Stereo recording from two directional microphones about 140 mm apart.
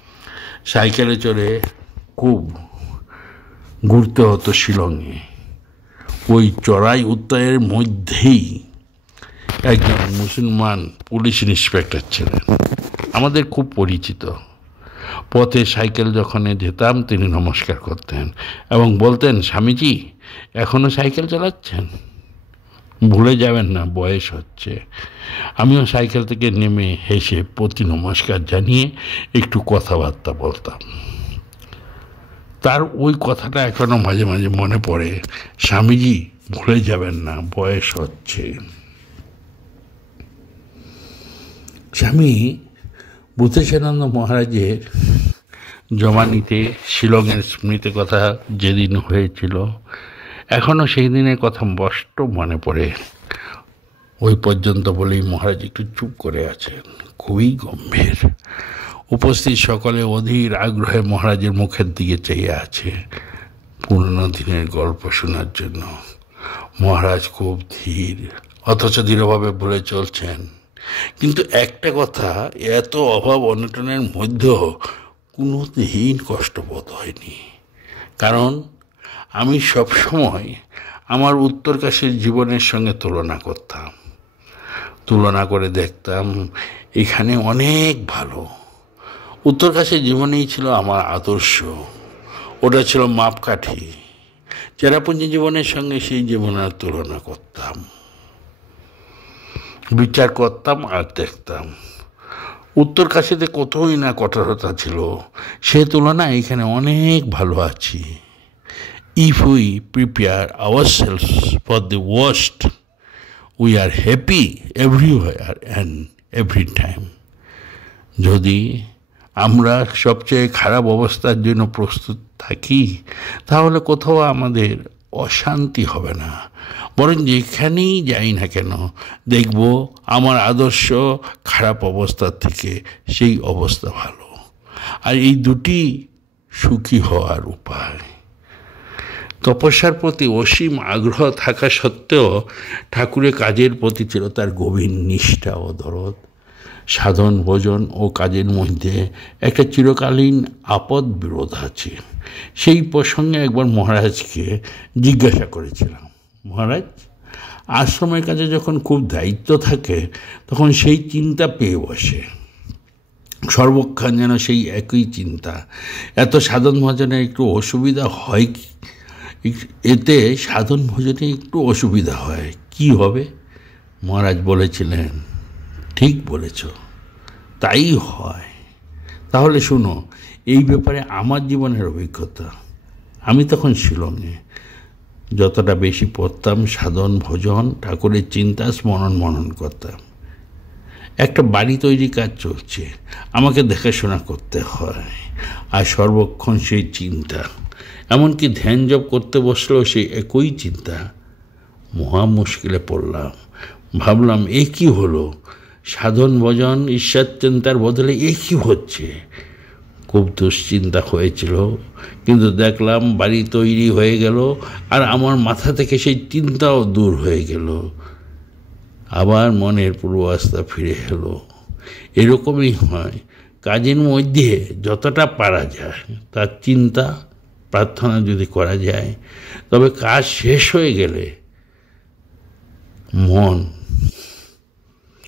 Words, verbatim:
সাইকেলে চড়ে খুব ঘুরতে হতো শিলংয়ে। ওই চড়াই উত্তরের মধ্যেই একজন মুসলমান পুলিশ ইন্সপেক্টর ছিলেন, আমাদের খুব পরিচিত। পথে সাইকেল যখন যেতাম তিনি নমস্কার করতেন এবং বলতেন, স্বামীজি এখনও সাইকেল চালাচ্ছেন? ভুলে যাবেন না, বয়স হচ্ছে। আমিও সাইকেল থেকে নেমে হেসে প্রতি নমস্কার জানিয়ে একটু কথাবার্তা বলতাম। তার ওই কথাটা এখনও মাঝে মাঝে মনে পড়ে, স্বামীজি ভুলে যাবেন না, বয়স হচ্ছে। স্বামী বুদ্ধেশানন্দ মহারাজের জমানিতে শিলংয়ের স্মৃতি কথা যেদিন হয়েছিল, এখনও সেই দিনের কথা স্পষ্ট মনে পড়ে। ওই পর্যন্ত বলেই মহারাজ একটু চুপ করে আছেন, খুবই গম্ভীর। উপস্থিত সকলে অধীর আগ্রহে মহারাজের মুখের দিকে চেয়ে আছে পুরনো দিনের গল্প শোনার জন্য। মহারাজ খুব ধীর, অথচ দৃঢ়ভাবে বলে চলছেন। কিন্তু একটা কথা, এত অভাব অনটনের মধ্যেও কোনো দিন কষ্টবোধ হয়নি। কারণ আমি সবসময় আমার উত্তরকাশীর জীবনের সঙ্গে তুলনা করতাম, তুলনা করে দেখতাম এখানে অনেক ভালো। উত্তরকাশীর জীবনেই ছিল আমার আদর্শ, ওটা ছিল মাপকাঠি। চেরাপুঞ্জি জীবনের সঙ্গে সেই জীবনের তুলনা করতাম, বিচার করতাম আর দেখতাম উত্তরকাশীতে কতই না কঠোরতা ছিল, সে তুলনায় এখানে অনেক ভালো আছি। If we prepare ourselves for the worst, we are happy everywhere and every time. যদি আমরা সবচেয়ে খারাপ অবস্থার জন্য প্রস্তুত থাকি, তাহলে কোথাও আমাদের অশান্তি হবে না, বরং যেখানেই যাই না কেন দেখব আমার আদর্শ খারাপ অবস্থার থেকে সেই অবস্থা ভালো। আর এই দুটি সুখী হওয়ার উপায়। তপস্যার প্রতি অসীম আগ্রহ থাকা সত্ত্বেও ঠাকুরের কাজের প্রতি ছিল তার গভীর নিষ্ঠা ও দরদ। সাধন ভোজন ও কাজের মধ্যে একটা চিরকালীন আপদ বিরোধ আছে। সেই প্রসঙ্গে একবার মহারাজকে জিজ্ঞাসা করেছিলাম, মহারাজ আশ্রমের কাছে যখন খুব দায়িত্ব থাকে তখন সেই চিন্তা পেয়ে বসে, সর্বক্ষণ যেন সেই একই চিন্তা। এত সাধন ভোজনে একটু অসুবিধা হয় কি? এতে সাধন ভোজনে একটু অসুবিধা হয়, কি হবে? মহারাজ বলেছিলেন, ঠিক বলেছ, তাই হয়। তাহলে শুনো, এই ব্যাপারে আমার জীবনের অভিজ্ঞতা। আমি তখন শিলংয়ে যতটা বেশি পড়তাম, সাধন ভোজন ঠাকুরের চিন্তা স্মরণ মনন করতাম। একটা বাড়ি তৈরি কাজ চলছে, আমাকে দেখাশোনা করতে হয়, আর সর্বক্ষণ সেই চিন্তা। এমনকি ধ্যান জপ করতে বসলেও সেই একই চিন্তা। মহা মুশকিলে পড়লাম, ভাবলাম এ কি হলো? সাধন ভজন ঈশ্বর চিন্তার বদলে এ কি হচ্ছে? খুব দুশ্চিন্তা হয়েছিল, কিন্তু দেখলাম বাড়ি তৈরি হয়ে গেল আর আমার মাথা থেকে সেই চিন্তাও দূর হয়ে গেল। আবার মনের পূর্বাবস্থা ফিরে এলো। এরকমই হয়, কাজের মধ্যে যতটা পারা যায় তার চিন্তা প্রার্থনা যদি করা যায়, তবে কাজ শেষ হয়ে গেলে মন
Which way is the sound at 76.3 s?
50° right (ahead or behind).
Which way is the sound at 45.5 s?
10° left (ahead or behind).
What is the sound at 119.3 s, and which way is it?
A man's voice, 25° right (ahead or behind).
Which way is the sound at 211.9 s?
5° right (ahead or behind).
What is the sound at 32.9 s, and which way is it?
Speech, 40° left (ahead or behind).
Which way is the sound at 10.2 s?
15° left (ahead or behind).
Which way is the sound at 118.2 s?
50° right (ahead or behind).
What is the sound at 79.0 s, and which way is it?
Speech, 35° right (ahead or behind).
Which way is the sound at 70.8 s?
35° right (ahead or behind).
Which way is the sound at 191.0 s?
5° left (ahead or behind).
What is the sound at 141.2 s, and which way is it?
Speech, 5° right (ahead or behind).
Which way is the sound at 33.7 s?
Centre (ahead or behind).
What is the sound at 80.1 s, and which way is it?
A man's voice, 25° right (ahead or behind).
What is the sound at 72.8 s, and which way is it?
Speech, 60° right (ahead or behind).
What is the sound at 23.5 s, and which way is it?
Speech, 45° left (ahead or behind).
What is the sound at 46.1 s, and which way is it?
Speech, 10° right (ahead or behind).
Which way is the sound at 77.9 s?
40° right (ahead or behind).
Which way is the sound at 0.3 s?
15° right (ahead or behind).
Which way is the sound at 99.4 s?
10° right (ahead or behind).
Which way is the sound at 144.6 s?
20° left (ahead or behind).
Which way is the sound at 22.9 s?
35° left (ahead or behind).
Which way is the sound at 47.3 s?
15° right (ahead or behind).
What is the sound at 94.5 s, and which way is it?
A man's voice, 50° right (ahead or behind).